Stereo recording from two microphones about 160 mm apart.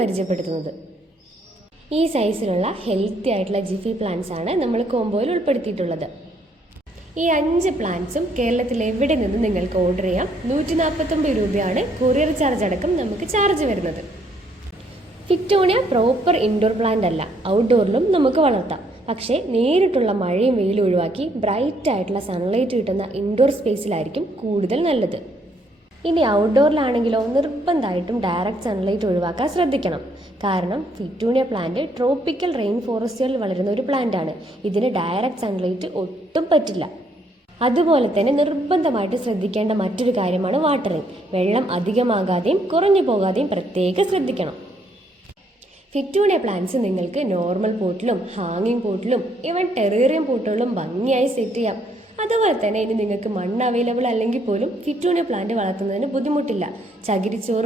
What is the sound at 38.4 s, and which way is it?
A woman's voice, 35° right (ahead or behind).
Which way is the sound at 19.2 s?
40° right (ahead or behind).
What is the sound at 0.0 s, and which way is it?
A woman's voice, 40° right (ahead or behind).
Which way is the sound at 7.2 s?
50° right (ahead or behind).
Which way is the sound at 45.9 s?
45° right (ahead or behind).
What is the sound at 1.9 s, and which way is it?
A woman's voice, 40° right (ahead or behind).